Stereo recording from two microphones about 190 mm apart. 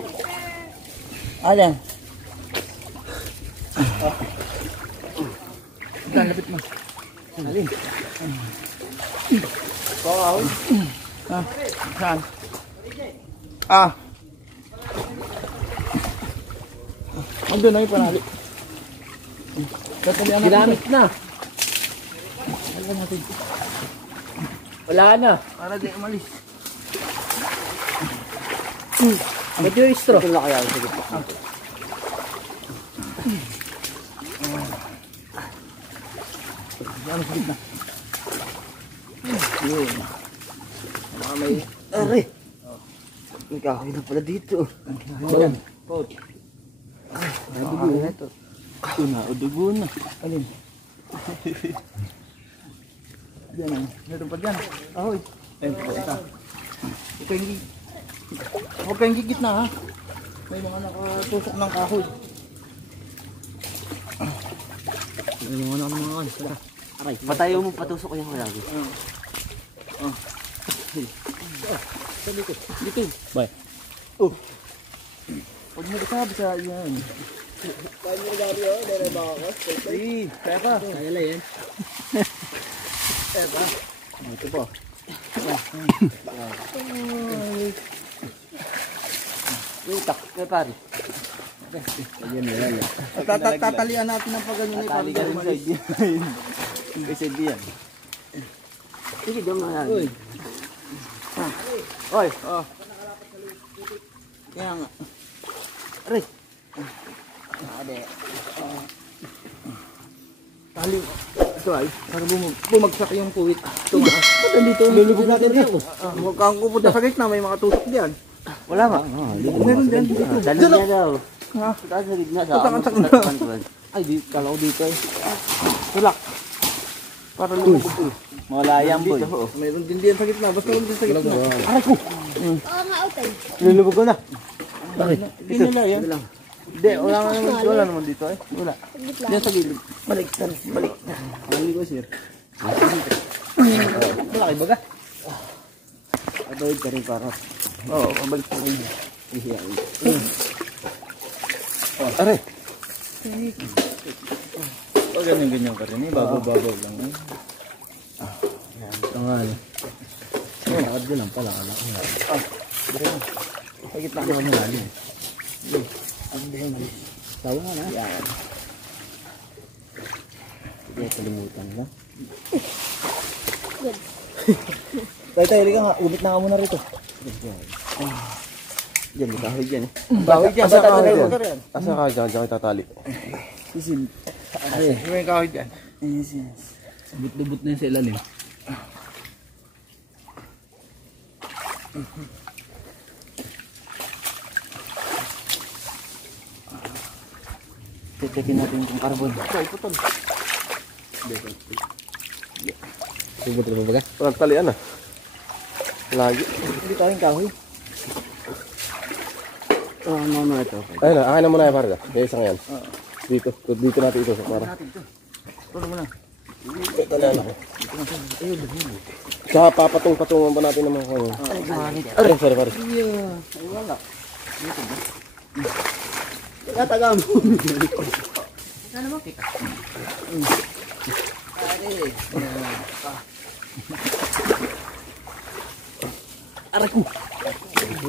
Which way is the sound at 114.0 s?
Centre (ahead or behind).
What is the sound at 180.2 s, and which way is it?
Speech, 5° left (ahead or behind).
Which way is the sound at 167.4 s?
45° right (ahead or behind).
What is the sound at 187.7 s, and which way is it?
Speech, 55° right (ahead or behind).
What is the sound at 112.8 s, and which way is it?
Speech, 35° left (ahead or behind).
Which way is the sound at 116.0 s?
10° left (ahead or behind).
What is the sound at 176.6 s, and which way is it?
Speech, 25° right (ahead or behind).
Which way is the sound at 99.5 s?
15° left (ahead or behind).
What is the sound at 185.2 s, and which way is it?
Speech, centre (ahead or behind).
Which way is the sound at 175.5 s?
40° right (ahead or behind).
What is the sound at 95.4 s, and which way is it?
Speech, 20° right (ahead or behind).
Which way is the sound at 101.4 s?
10° left (ahead or behind).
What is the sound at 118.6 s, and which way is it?
Speech, 5° right (ahead or behind).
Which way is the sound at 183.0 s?
Centre (ahead or behind).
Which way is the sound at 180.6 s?
20° left (ahead or behind).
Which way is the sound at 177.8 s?
5° left (ahead or behind).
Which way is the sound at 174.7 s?
40° right (ahead or behind).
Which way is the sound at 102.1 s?
5° right (ahead or behind).